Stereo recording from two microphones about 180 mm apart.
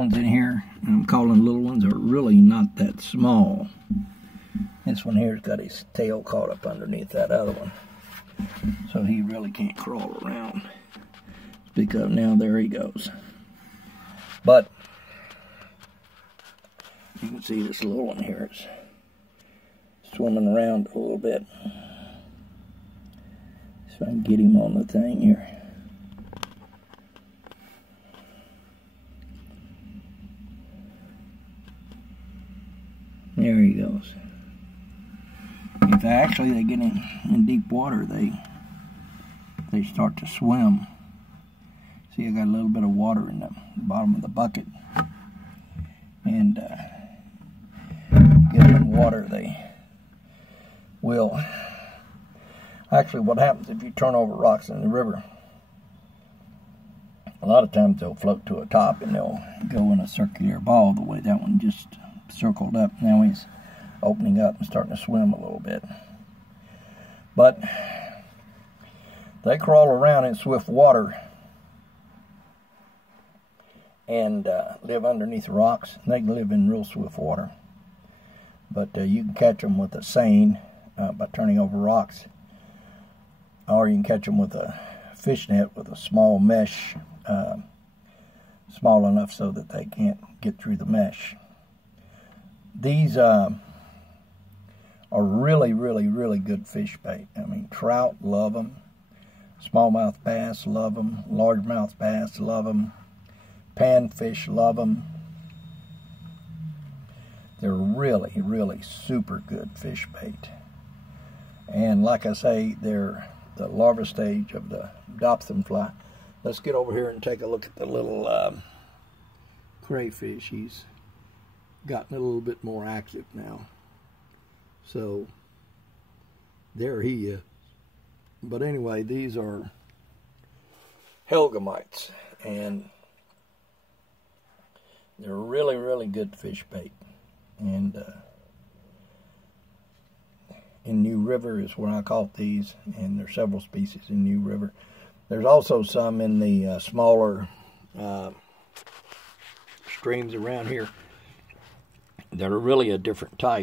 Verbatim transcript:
in here, I'm calling little ones, are really not that small. This one here's got his tail caught up underneath that other one, so he really can't crawl around. Pick up now, there he goes. But you can see this little one here is swimming around a little bit. So I can get him on the thing here. There he goes. If actually they get in, in deep water, they they start to swim. See, I got a little bit of water in the bottom of the bucket, and uh, get them in water, they will. Actually, what happens if you turn over rocks in the river? A lot of times they'll float to a top and they'll go in a circular ball the way that one just circled up. Now he's opening up and starting to swim a little bit. But they crawl around in swift water and uh, live underneath rocks. They can live in real swift water. But uh, you can catch them with a seine uh, by turning over rocks. Or you can catch them with a fish net with a small mesh, uh, small enough so that they can't get through the mesh. These uh, are really, really, really good fish bait. I mean, trout love them. Smallmouth bass love them. Largemouth bass love them. Panfish love them. They're really, really super good fish bait. And like I say, they're the larva stage of the Dobson fly. Let's get over here and take a look at the little um, crayfish. He's gotten a little bit more active now. So there he is. But anyway, these are Hellgrammites, and they're really, really good fish bait. And uh, in New River is where I caught these, and there's several species in New River. There's also some in the uh, smaller uh, streams around here that are really a different type.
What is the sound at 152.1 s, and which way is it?
Speech, centre (ahead or behind).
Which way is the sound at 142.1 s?
20° right (ahead or behind).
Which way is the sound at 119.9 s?
25° right (ahead or behind).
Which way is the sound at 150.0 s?
Centre (ahead or behind).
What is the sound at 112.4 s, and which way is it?
Speech, 25° right (ahead or behind).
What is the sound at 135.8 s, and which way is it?
Speech, 20° right (ahead or behind).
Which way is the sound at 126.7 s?
20° right (ahead or behind).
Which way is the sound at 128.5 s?
25° right (ahead or behind).